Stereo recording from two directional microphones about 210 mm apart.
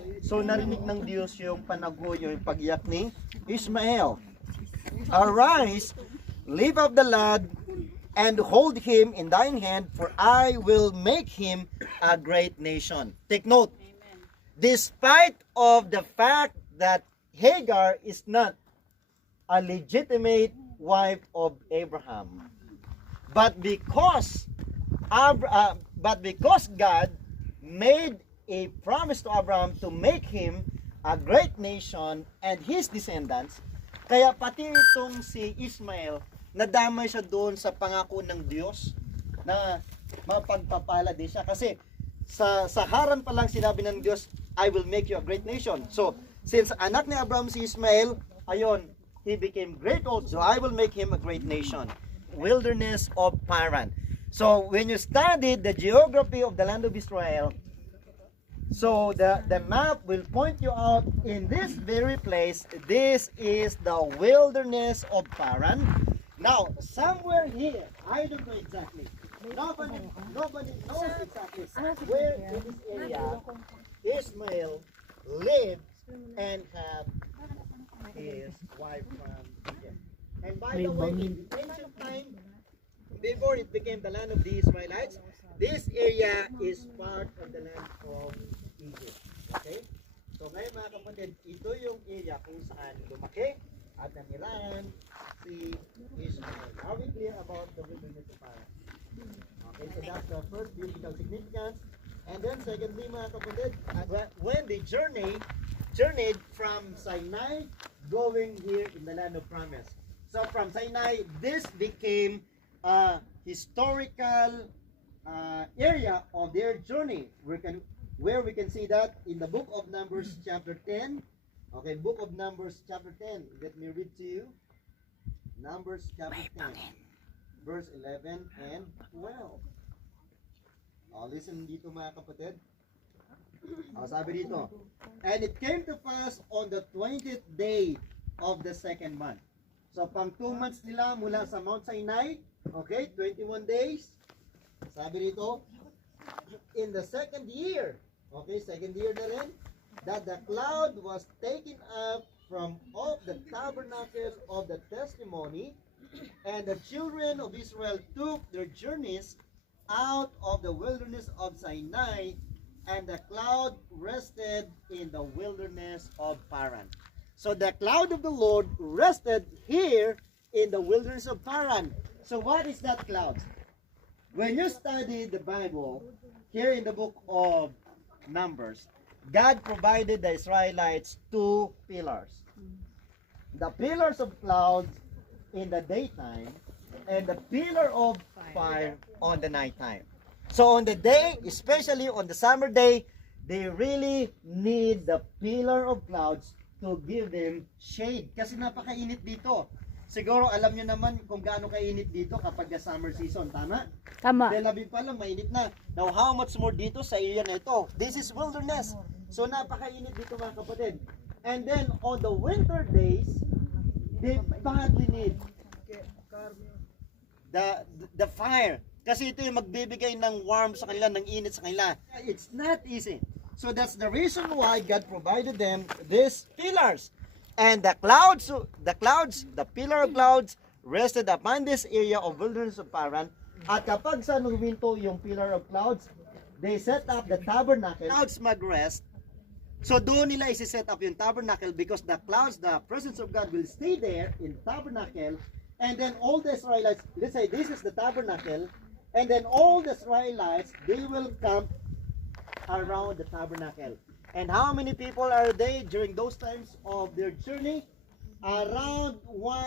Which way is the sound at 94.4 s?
50° right (ahead or behind).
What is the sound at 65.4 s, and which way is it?
Speech, 55° right (ahead or behind).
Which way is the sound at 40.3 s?
45° left (ahead or behind).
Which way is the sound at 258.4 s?
35° left (ahead or behind).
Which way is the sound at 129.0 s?
15° left (ahead or behind).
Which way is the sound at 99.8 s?
10° left (ahead or behind).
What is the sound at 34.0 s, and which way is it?
A man's voice, 10° left (ahead or behind).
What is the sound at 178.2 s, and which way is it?
Speech, 55° right (ahead or behind).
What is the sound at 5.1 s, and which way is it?
Speech, 10° left (ahead or behind).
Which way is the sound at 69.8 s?
25° right (ahead or behind).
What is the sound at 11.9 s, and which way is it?
Speech, 50° left (ahead or behind).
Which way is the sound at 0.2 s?
10° left (ahead or behind).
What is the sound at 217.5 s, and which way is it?
Speech, 40° left (ahead or behind).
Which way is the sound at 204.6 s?
40° right (ahead or behind).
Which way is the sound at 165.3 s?
30° left (ahead or behind).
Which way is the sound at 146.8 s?
15° right (ahead or behind).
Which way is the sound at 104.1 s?
50° right (ahead or behind).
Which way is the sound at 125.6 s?
15° right (ahead or behind).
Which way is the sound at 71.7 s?
55° right (ahead or behind).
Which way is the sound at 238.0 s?
40° right (ahead or behind).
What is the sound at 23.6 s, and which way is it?
A man's voice, centre (ahead or behind).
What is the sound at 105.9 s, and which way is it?
Speech, 45° right (ahead or behind).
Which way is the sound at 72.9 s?
15° right (ahead or behind).